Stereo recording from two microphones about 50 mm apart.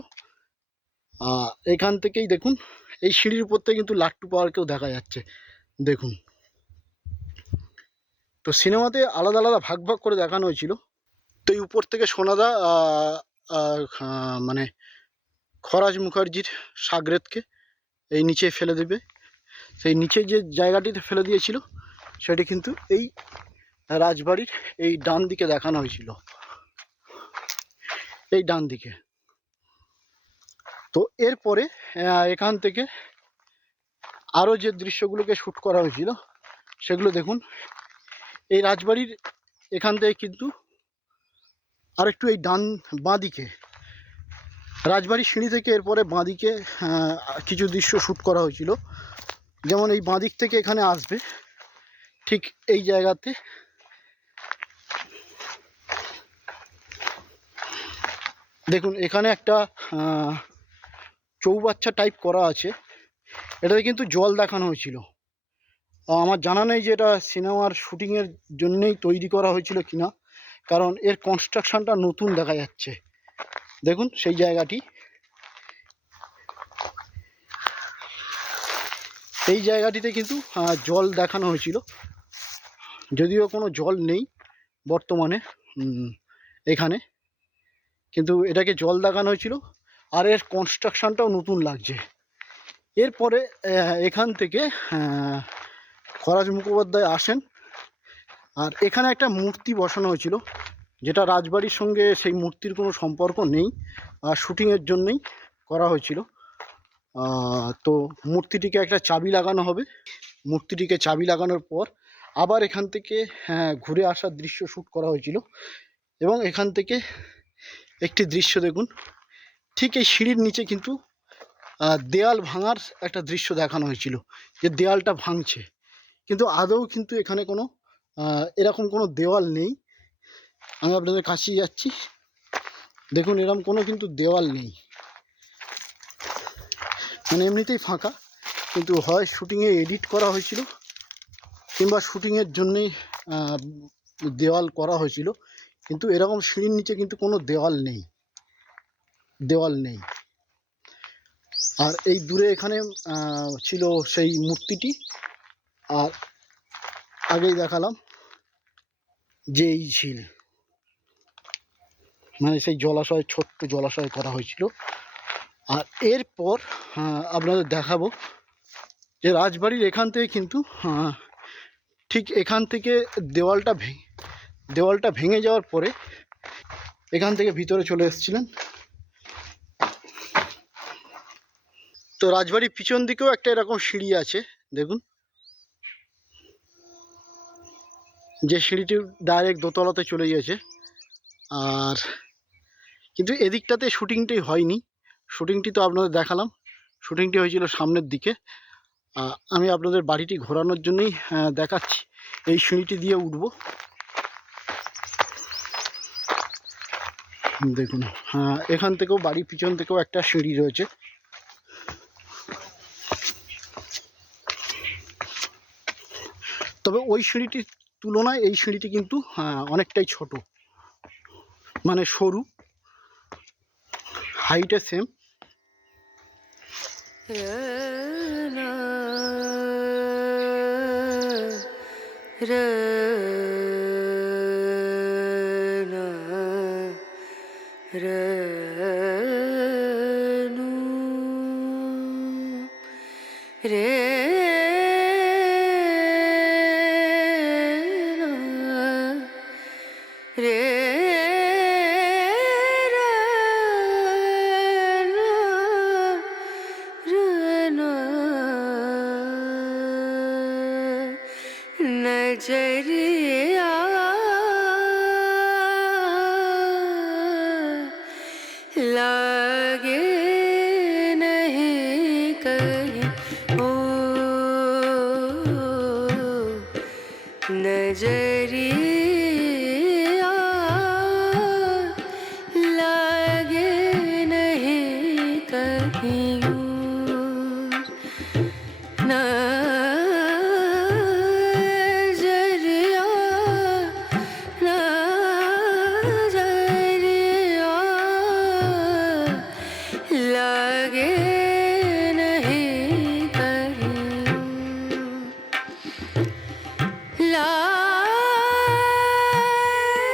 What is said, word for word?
এখান থেকেই দেখুন এই সিঁড়ির উপর থেকে কিন্তু লাট্টু পাহাড়কেও দেখা যাচ্ছে দেখুন। তো সিনেমাতে আলাদা আলাদা ভাগ ভাগ করে দেখানো হয়েছিল। তো এই উপর থেকে সোনাদা মানে খরাজ মুখার্জির সাগরেদকে এই নিচে ফেলে দেবে। সেই নিচে যে জায়গাটিতে ফেলে দিয়েছিল সেটি কিন্তু এই রাজবাড়ির এই ডান দিকে দেখানো হয়েছিল, এই ডান দিকে। তো এরপরে এখান থেকে আরও যে দৃশ্যগুলোকে শ্যুট করা হয়েছিল সেগুলো দেখুন। এই রাজবাড়ির এখান থেকে কিন্তু আর একটু এই ডান বাঁ দিকে রাজবাড়ির সিঁড়ি থেকে এরপরে বাঁ দিকে কিছু দৃশ্য শ্যুট করা হয়েছিল। যেমন এই বাঁ দিক থেকে এখানে আসবে, ঠিক এই জায়গাতে দেখুন এখানে একটা চৌবাচ্চা টাইপ করা আছে, এটাতে কিন্তু জল দেখানো হয়েছিল। আমার জানা নেই যে এটা সিনেমার শুটিংয়ের জন্যই তৈরি করা হয়েছিল কিনা, কারণ এর কনস্ট্রাকশনটা নতুন দেখা যাচ্ছে। দেখুন সেই জায়গাটি, এই জায়গাটিতে কিন্তু জল দেখানো হয়েছিল, যদিও কোনো জল নেই বর্তমানে এখানে, কিন্তু এটাকে জল দেখানো হয়েছিল। আর এর কনস্ট্রাকশনটাও নতুন লাগছে। এরপরে এখান থেকে খরাজ মুখোপাধ্যায় আসেন, আর এখানে একটা মূর্তি বসানো হয়েছিল, যেটা রাজবাড়ির সঙ্গে সেই মূর্তির কোনো সম্পর্ক নেই, আর শুটিংয়ের জন্যই করা হয়েছিল। তো মূর্তিটিকে একটা চাবি লাগানো হবে, মূর্তিটিকে চাবি লাগানোর পর আবার এখান থেকে ঘুরে আসার দৃশ্য শ্যুট করা হয়েছিল। এবং এখান থেকে একটি দৃশ্য দেখুন, ঠিক এই সিঁড়ির নিচে কিন্তু দেয়াল ভাঙার একটা দৃশ্য দেখানো হয়েছিল, যে দেয়ালটা ভাঙছে, কিন্তু আদৌ কিন্তু এখানে কোনো এরকম কোনো দেওয়াল নেই। আমি আপনাদের কাছেই যাচ্ছি, দেখুন এরকম কোনো কিন্তু দেওয়াল নেই, মানে এমনিতেই ফাঁকা। কিন্তু হয় শুটিংয়ে এডিট করা হয়েছিল, কিংবা শুটিংয়ের জন্যেই দেওয়াল করা হয়েছিল, কিন্তু এরকম সিঁড়ির নিচে কিন্তু কোনো দেওয়াল নেই, দেওয়াল নেই। আর এই দূরে এখানে ছিল সেই মূর্তিটি, আর আগেই দেখালাম যে এই ঝিল। মানে সেই জলাশয়, ছোট্ট জলাশয় করা হয়েছিল। আর এরপর আপনাদের দেখাবো যে রাজবাড়ির এখান থেকে কিন্তু ঠিক এখান থেকে দেওয়ালটা ভেঙে দেওয়ালটা ভেঙে যাওয়ার পরে এখান থেকে ভিতরে চলে এসেছিলেন। তো রাজবাড়ির পিছন দিকেও একটা এরকম সিঁড়ি আছে, দেখুন, যে সিঁড়িটি ডাইরেক্ট দোতলাতে চলে গিয়েছে। আর কিন্তু এদিকটাতে শুটিংটাই হয়নি, শুটিংটি তো আপনাদের দেখালাম, শুটিংটি হয়েছিল সামনের দিকে। আমি আপনাদের বাড়িটি ঘোরানোর জন্যই দেখাচ্ছি। এই সিঁড়িটি দিয়ে উঠব, দেখুন। হ্যাঁ, এখান থেকেও বাড়ির পিছন থেকেও একটা সিঁড়ি রয়েছে। তবে ওই সিঁড়িটির তুলনায় এই সিঁড়িটি কিন্তু অনেকটাই ছোট, মানে সরু, হাইটে সেম। नजरिया लागे नहीं कहीं, ओ नजरिया लागे नहीं कहीं, ना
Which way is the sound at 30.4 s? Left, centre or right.
Left.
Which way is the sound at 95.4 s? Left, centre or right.
Left.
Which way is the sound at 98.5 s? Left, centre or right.
Left.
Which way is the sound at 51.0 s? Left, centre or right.
Left.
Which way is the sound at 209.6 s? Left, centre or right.
Left.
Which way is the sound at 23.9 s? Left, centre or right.
Left.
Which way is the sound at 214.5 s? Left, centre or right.
Left.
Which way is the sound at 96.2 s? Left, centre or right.
Left.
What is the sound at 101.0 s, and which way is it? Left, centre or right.
A man's voice, left.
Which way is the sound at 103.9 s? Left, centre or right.
Left.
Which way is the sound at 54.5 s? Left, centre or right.
Centre.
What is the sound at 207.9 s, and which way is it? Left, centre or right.
A man's voice, left.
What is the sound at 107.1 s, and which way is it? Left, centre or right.
A man's voice, left.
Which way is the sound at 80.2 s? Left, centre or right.
Centre.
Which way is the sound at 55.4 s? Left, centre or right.
Left.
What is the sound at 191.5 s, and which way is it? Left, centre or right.
A man's voice, centre.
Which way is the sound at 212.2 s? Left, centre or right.
Left.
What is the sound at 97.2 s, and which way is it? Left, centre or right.
Zipper, left.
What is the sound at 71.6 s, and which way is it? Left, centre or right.
Speech, left.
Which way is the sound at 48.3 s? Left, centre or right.
Left.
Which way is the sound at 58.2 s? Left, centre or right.
Centre.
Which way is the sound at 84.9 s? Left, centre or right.
Left.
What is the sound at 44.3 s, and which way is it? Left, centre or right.
Zipper, left.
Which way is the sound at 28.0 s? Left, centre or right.
Left.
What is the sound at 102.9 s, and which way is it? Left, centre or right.
A man's voice, left.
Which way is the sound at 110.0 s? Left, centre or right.
Centre.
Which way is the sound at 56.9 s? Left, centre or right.
Centre.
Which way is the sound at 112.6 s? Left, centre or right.
Centre.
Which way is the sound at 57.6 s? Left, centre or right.
Left.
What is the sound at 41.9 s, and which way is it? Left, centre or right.
Speech, left.